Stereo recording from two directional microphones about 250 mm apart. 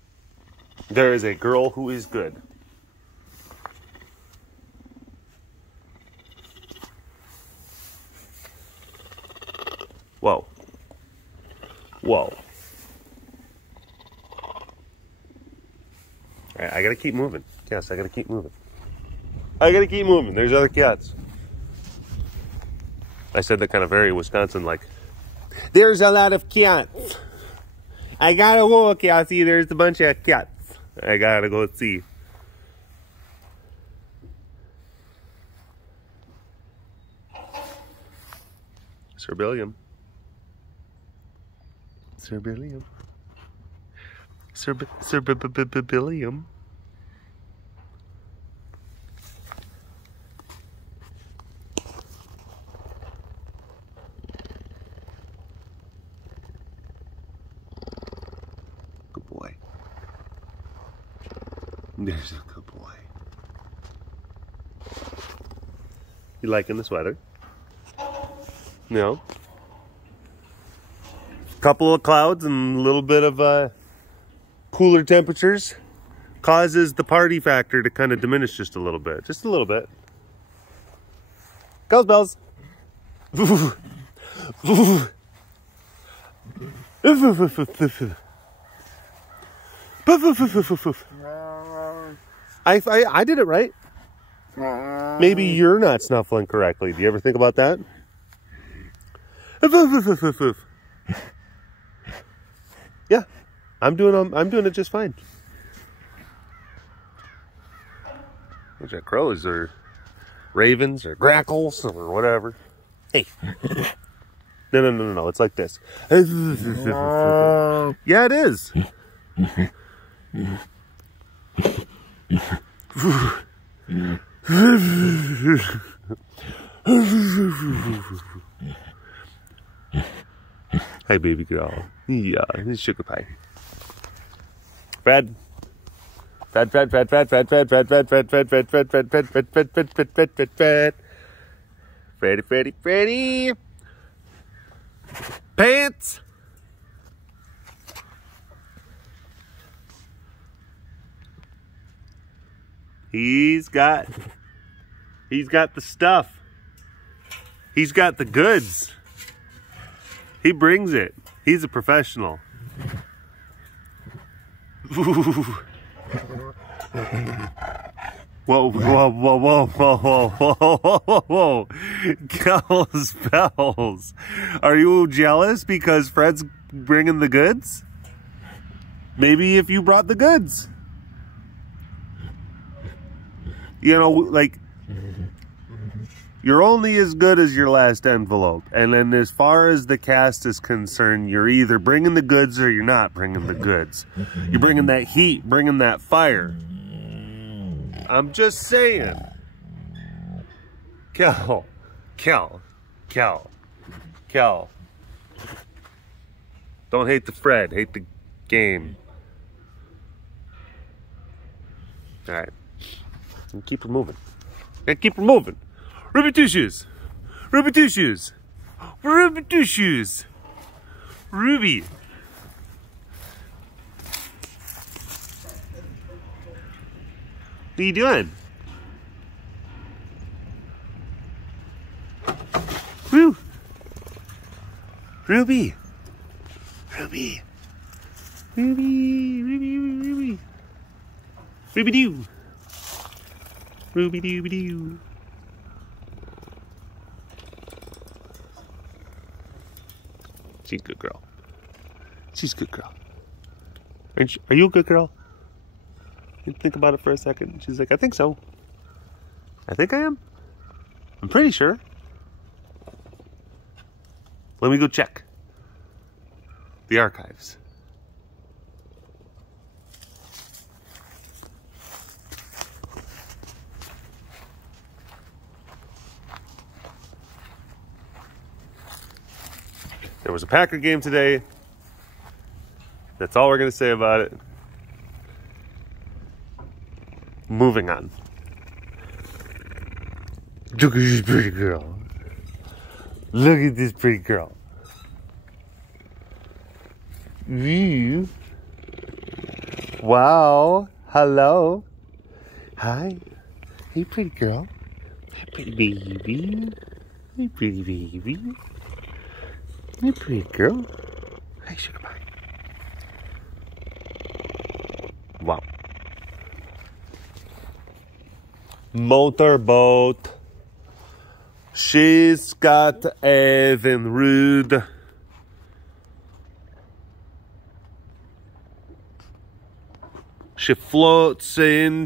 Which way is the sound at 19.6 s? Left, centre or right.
Left.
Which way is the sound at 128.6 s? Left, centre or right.
Left.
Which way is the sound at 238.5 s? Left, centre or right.
Centre.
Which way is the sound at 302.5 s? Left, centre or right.
Centre.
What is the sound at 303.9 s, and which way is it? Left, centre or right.
Speech, centre.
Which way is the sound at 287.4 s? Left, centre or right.
Centre.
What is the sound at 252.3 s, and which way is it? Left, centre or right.
Speech, centre.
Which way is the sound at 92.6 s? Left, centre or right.
Centre.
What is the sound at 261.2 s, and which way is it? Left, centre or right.
Speech, centre.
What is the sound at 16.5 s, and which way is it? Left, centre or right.
Speech, centre.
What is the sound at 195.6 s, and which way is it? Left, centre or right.
Speech, centre.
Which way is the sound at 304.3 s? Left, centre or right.
Left.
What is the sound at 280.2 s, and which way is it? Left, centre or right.
Speech, centre.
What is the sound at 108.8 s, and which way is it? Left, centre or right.
Speech, centre.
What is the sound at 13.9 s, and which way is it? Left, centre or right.
Frog, left.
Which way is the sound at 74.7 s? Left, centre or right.
Left.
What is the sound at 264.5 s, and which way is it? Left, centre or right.
Speech, centre.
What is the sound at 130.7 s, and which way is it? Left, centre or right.
Speech, centre.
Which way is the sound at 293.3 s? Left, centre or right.
Left.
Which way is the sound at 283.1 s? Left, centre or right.
Centre.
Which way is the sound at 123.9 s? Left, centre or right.
Centre.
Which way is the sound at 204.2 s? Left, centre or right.
Centre.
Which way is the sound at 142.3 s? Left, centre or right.
Centre.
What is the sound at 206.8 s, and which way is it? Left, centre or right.
Speech, centre.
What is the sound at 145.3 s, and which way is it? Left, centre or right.
Speech, centre.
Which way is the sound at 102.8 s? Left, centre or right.
Centre.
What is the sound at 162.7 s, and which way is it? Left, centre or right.
Crow, centre.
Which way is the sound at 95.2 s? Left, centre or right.
Centre.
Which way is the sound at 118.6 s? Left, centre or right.
Left.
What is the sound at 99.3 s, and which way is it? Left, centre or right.
Speech, centre.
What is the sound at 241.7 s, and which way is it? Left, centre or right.
Speech, centre.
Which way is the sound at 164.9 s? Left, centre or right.
Centre.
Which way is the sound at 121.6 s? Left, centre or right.
Left.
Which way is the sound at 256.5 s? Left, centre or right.
Left.